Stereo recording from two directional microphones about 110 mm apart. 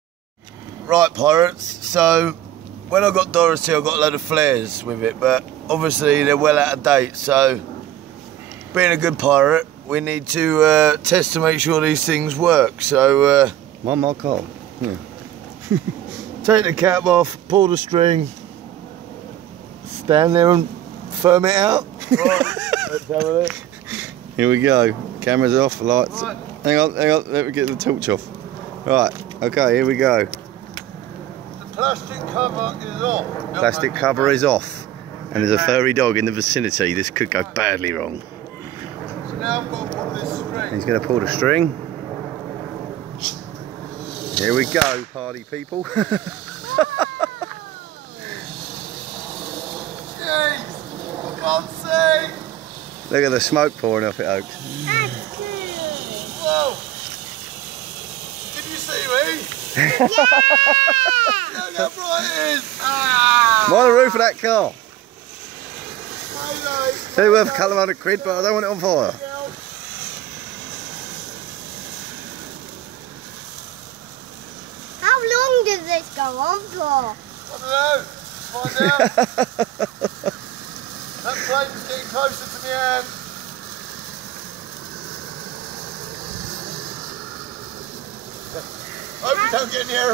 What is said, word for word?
Right, pirates, so when I got Dorothy, I got a load of flares with it, but obviously they're well out of date, so being a good pirate, we need to uh, test to make sure these things work. So, uh, one more call. Yeah. Take the cap off, pull the string, stand there and firm it out. Right, let's have a look. Here we go. Cameras off, lights. Right. Hang on, hang on, let me get the torch off. Right, okay, here we go. The plastic cover is off. Plastic cover is off. And there's a furry dog in the vicinity. This could go badly wrong. So now I've got to pull this string. He's going to pull the string. Here we go, party people. Jeez, I can't see. Look at the smoke pouring off it, Oaks. That's cool. Whoa. Can you see me? Yeah! Look how bright it is. Ah. I'm on the roof of that car. Tell you worth a couple of hundred quid, but I don't want it on fire. How long does this go on for? I don't know. Find out. That flame's getting closer to my hand. Hope you don't get near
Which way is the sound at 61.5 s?
Centre (ahead or behind).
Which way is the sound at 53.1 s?
15° left (ahead or behind).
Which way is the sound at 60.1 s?
55° right (ahead or behind).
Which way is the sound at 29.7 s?
Centre (ahead or behind).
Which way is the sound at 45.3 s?
10° left (ahead or behind).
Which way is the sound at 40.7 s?
10° left (ahead or behind).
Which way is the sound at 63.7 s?
15° left (ahead or behind).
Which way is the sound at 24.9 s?
25° right (ahead or behind).